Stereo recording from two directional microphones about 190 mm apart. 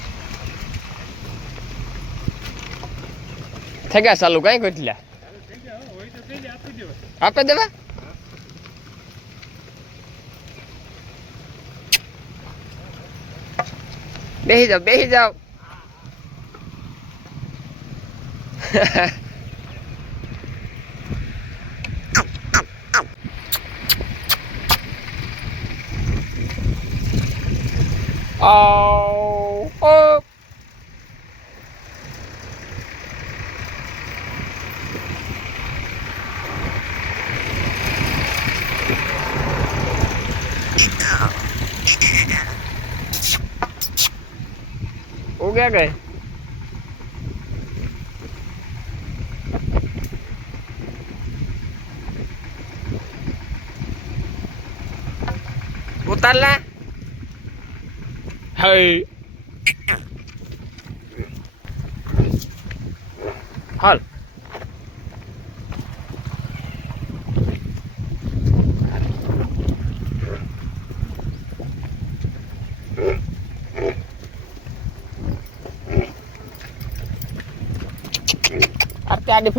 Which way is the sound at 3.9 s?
Centre (ahead or behind).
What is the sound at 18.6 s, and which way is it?
Speech, 15° right (ahead or behind).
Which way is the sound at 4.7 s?
15° right (ahead or behind).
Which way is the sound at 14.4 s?
15° right (ahead or behind).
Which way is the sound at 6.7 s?
Centre (ahead or behind).